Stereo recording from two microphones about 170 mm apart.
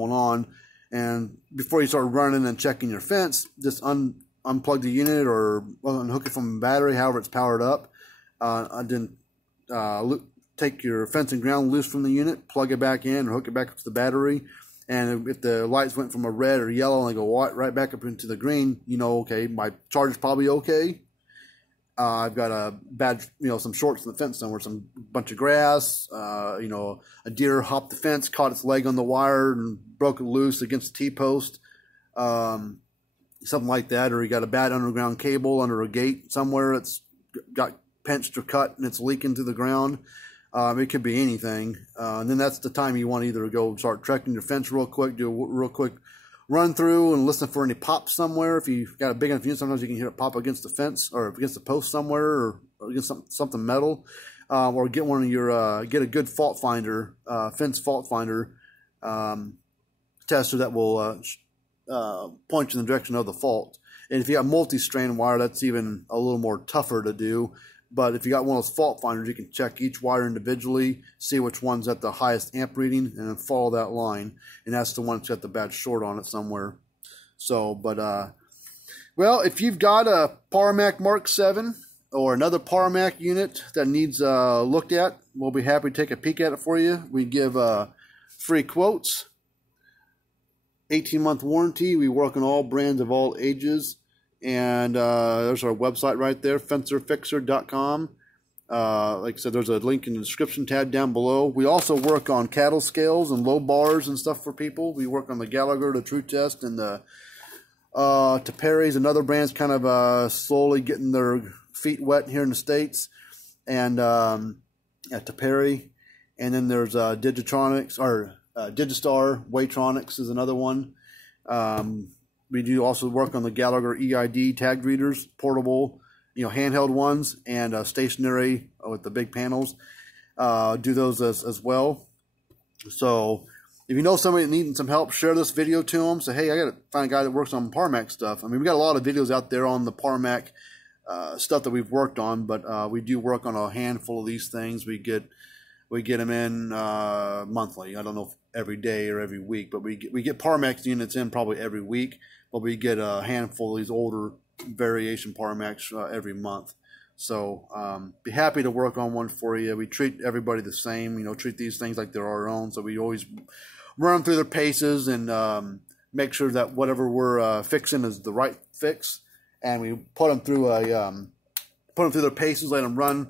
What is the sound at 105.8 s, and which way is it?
Speech, 30° right (ahead or behind).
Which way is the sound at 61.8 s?
Centre (ahead or behind).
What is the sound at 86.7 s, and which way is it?
Speech, 20° right (ahead or behind).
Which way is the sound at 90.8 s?
5° left (ahead or behind).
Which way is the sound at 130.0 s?
15° left (ahead or behind).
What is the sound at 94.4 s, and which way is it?
Speech, centre (ahead or behind).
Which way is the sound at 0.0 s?
20° left (ahead or behind).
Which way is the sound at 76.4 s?
10° right (ahead or behind).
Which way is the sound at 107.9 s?
20° left (ahead or behind).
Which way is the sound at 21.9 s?
10° left (ahead or behind).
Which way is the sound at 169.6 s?
20° left (ahead or behind).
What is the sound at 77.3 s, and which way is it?
Speech, 40° right (ahead or behind).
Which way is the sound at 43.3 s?
20° left (ahead or behind).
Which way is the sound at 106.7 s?
15° right (ahead or behind).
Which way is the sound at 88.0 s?
Centre (ahead or behind).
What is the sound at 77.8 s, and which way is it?
Speech, 20° right (ahead or behind).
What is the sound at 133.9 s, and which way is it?
Speech, 15° right (ahead or behind).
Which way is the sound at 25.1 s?
10° left (ahead or behind).